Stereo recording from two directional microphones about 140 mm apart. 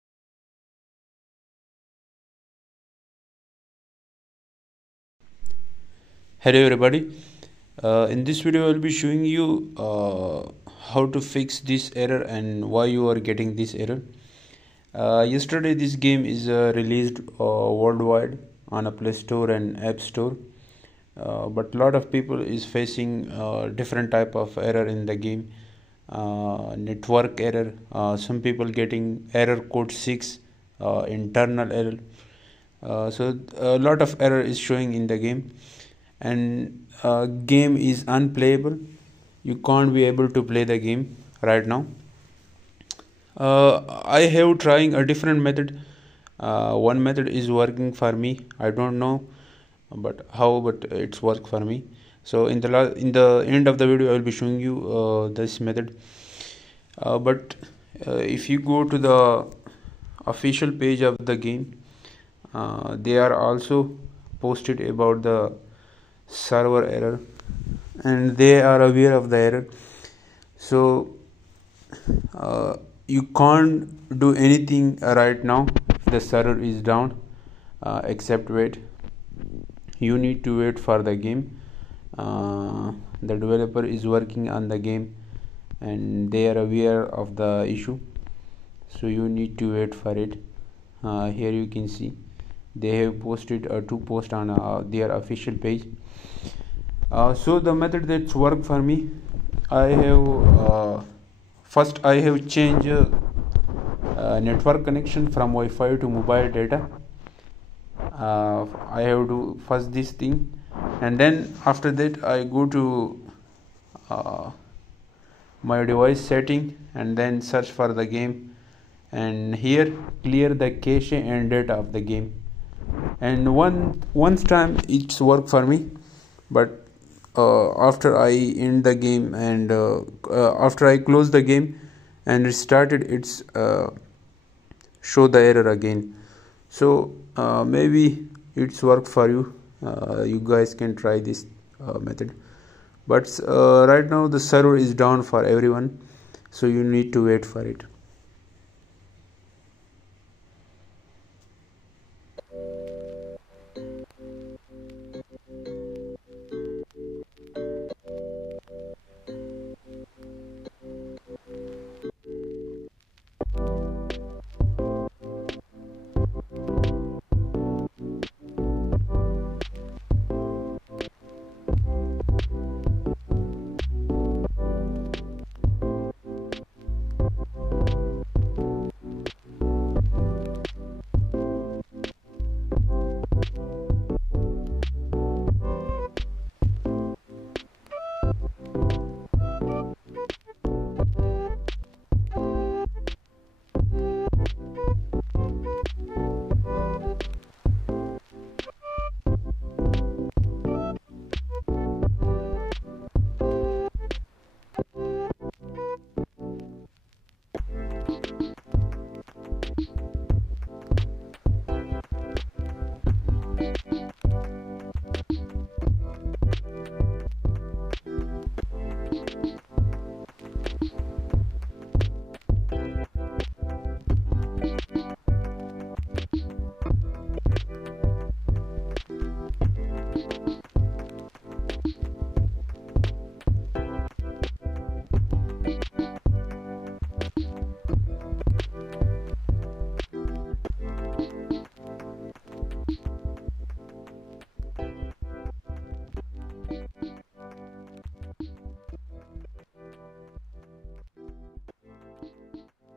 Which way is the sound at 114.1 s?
5° left (ahead or behind).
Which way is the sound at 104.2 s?
20° right (ahead or behind).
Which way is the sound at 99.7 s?
10° right (ahead or behind).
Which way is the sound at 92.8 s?
Centre (ahead or behind).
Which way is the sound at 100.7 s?
Centre (ahead or behind).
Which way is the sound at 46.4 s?
Centre (ahead or behind).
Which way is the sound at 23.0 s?
Centre (ahead or behind).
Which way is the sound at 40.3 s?
5° left (ahead or behind).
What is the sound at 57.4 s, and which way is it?
Speech, centre (ahead or behind).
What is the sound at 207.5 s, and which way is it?
Music, centre (ahead or behind).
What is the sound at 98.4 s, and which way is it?
Speech, 15° left (ahead or behind).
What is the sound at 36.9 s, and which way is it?
Speech, 15° left (ahead or behind).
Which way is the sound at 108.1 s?
5° right (ahead or behind).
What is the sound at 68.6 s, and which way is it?
Speech, 10° left (ahead or behind).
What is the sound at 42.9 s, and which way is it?
Speech, centre (ahead or behind).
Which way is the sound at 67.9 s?
20° left (ahead or behind).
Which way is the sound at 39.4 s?
35° left (ahead or behind).